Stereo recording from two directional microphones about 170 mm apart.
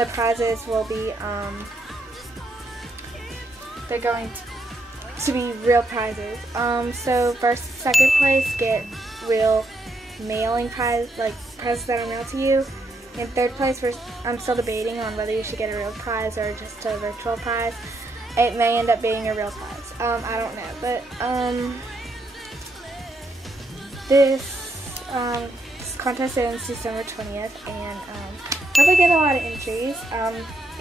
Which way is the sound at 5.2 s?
15° right (ahead or behind).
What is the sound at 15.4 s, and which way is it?
A woman's voice, 15° right (ahead or behind).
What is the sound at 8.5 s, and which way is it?
Speech, 15° right (ahead or behind).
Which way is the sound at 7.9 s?
Centre (ahead or behind).